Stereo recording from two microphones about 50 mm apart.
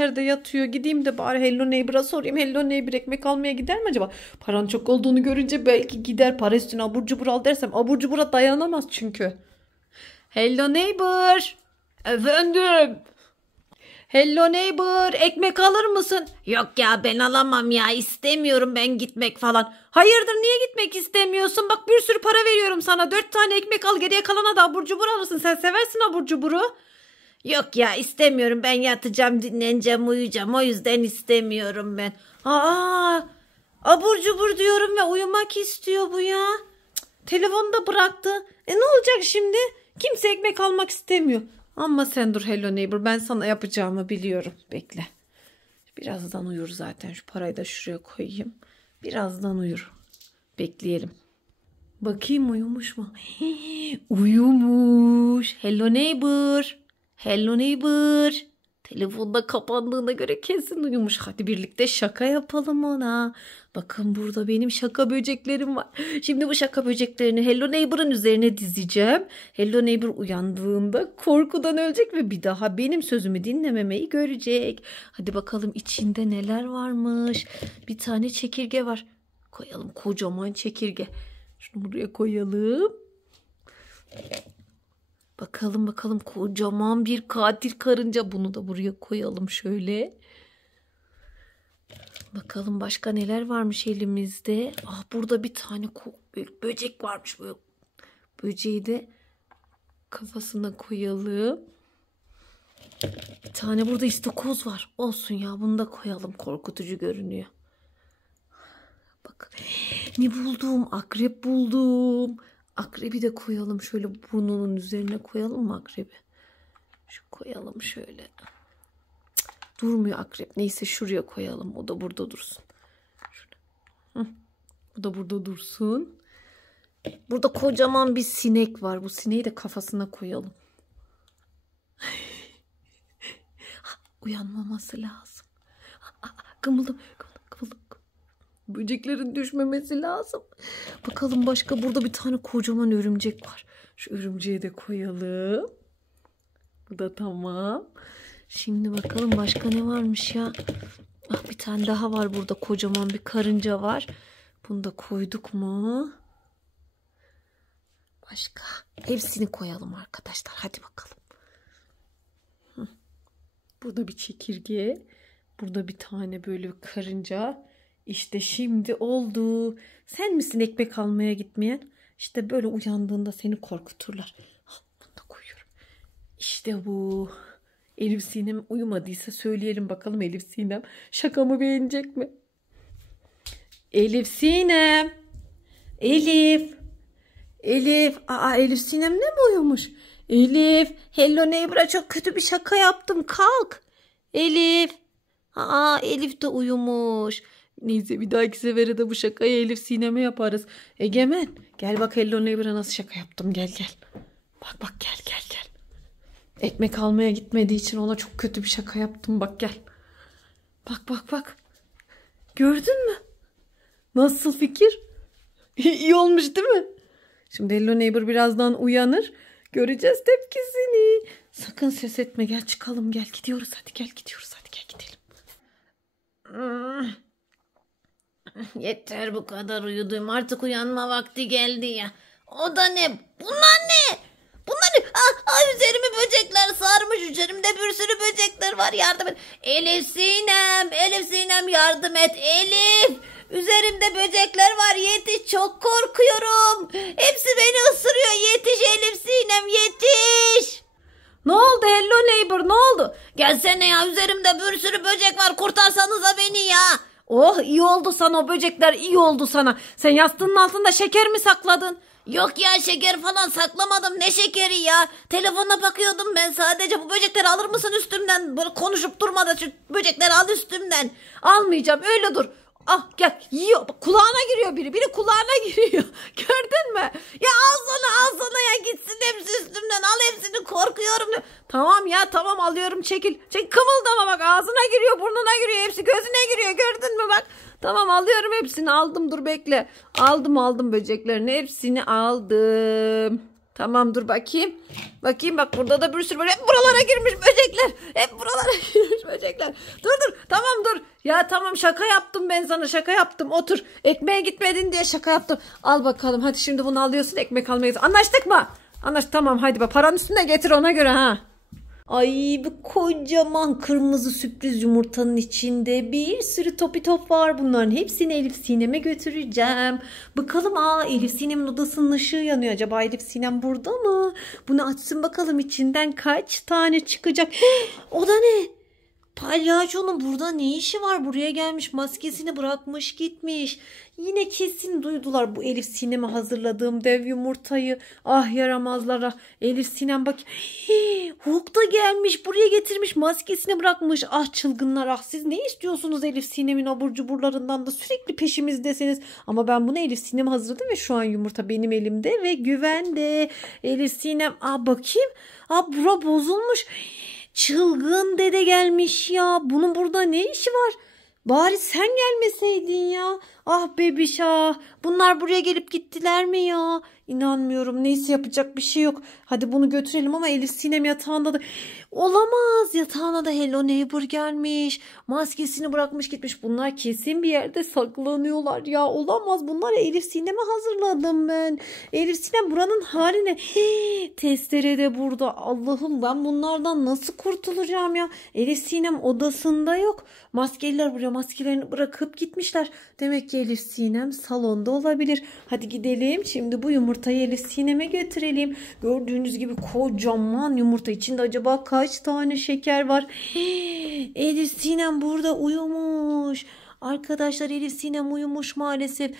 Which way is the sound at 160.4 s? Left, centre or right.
Left.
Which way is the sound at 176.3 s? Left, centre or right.
Left.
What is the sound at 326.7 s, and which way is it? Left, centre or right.
Speech, left.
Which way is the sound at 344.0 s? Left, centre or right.
Centre.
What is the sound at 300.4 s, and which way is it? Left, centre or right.
Speech, left.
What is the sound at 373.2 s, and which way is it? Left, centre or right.
Speech, centre.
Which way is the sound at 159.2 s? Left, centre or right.
Left.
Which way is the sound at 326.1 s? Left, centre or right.
Left.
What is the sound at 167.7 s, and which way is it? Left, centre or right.
Speech, left.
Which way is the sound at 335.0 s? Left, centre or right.
Left.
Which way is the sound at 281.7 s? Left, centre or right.
Left.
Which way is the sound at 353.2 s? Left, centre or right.
Left.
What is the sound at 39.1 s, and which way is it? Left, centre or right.
A woman's voice, left.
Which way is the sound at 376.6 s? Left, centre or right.
Left.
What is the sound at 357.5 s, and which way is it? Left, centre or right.
Speech, centre.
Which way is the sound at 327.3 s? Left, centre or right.
Centre.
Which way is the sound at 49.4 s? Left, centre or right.
Left.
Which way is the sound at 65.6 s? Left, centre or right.
Left.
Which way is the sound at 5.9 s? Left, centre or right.
Left.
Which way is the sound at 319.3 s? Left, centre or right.
Left.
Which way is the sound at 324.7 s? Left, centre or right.
Left.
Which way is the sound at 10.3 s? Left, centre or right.
Centre.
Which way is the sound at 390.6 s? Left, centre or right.
Centre.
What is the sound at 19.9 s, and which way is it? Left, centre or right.
Speech, left.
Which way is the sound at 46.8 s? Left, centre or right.
Centre.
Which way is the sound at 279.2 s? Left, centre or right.
Centre.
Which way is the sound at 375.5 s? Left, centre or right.
Left.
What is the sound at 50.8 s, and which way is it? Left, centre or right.
Speech, centre.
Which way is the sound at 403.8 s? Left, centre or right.
Right.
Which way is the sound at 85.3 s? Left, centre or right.
Left.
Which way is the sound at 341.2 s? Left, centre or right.
Left.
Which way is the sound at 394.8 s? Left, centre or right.
Left.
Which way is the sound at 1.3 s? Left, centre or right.
Left.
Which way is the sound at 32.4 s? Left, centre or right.
Left.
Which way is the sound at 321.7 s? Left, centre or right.
Left.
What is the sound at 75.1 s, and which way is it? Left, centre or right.
Speech, centre.